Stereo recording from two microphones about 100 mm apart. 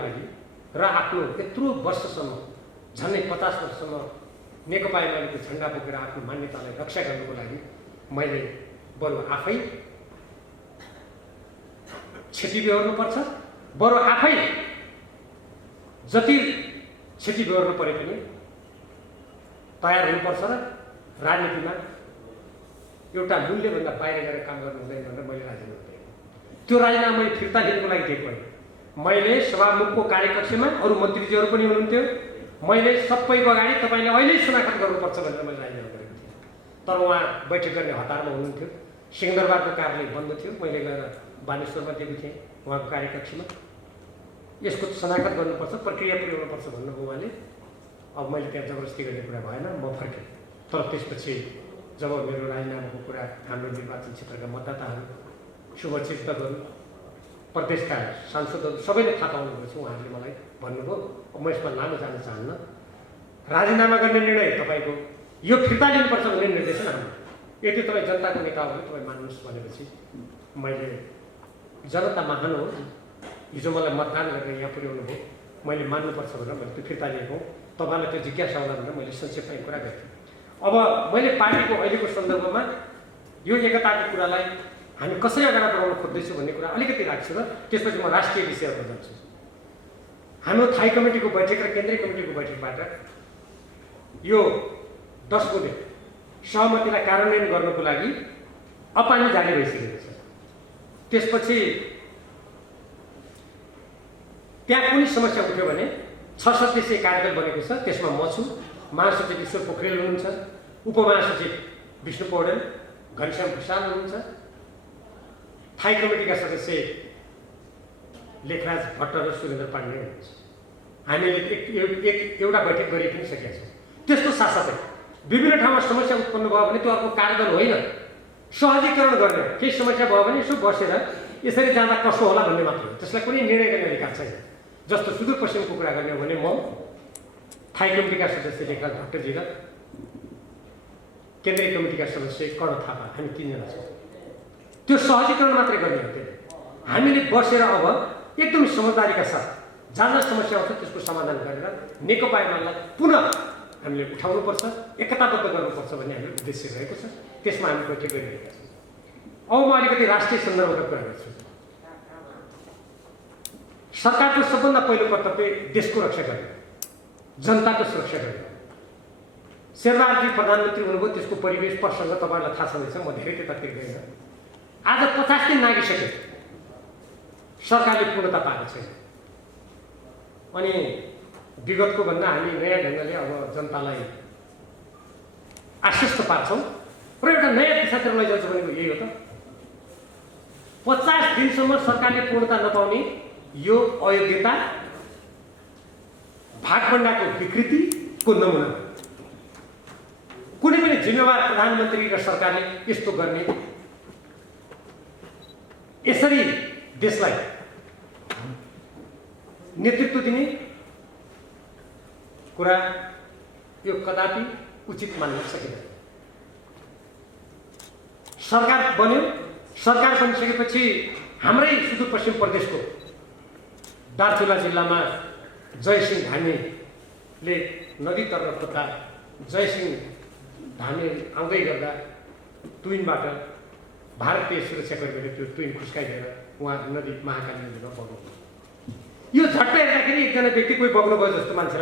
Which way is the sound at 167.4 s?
45° left (ahead or behind).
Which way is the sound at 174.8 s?
45° left (ahead or behind).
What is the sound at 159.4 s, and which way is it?
Speech, 45° left (ahead or behind).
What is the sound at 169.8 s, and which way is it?
Speech, 45° left (ahead or behind).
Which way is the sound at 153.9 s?
45° left (ahead or behind).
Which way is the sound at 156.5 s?
45° left (ahead or behind).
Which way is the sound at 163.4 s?
45° left (ahead or behind).